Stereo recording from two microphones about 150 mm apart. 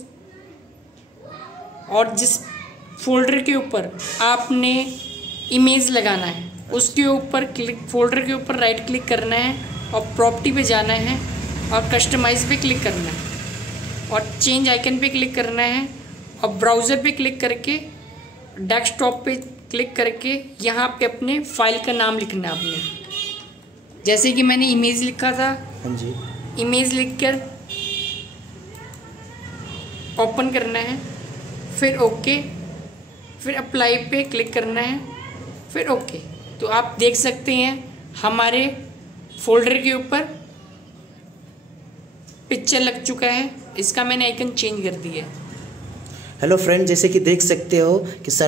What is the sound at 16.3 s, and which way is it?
A woman's voice, 35° left (ahead or behind).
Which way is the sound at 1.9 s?
45° left (ahead or behind).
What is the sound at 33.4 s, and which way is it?
A woman's voice, 30° left (ahead or behind).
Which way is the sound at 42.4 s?
40° left (ahead or behind).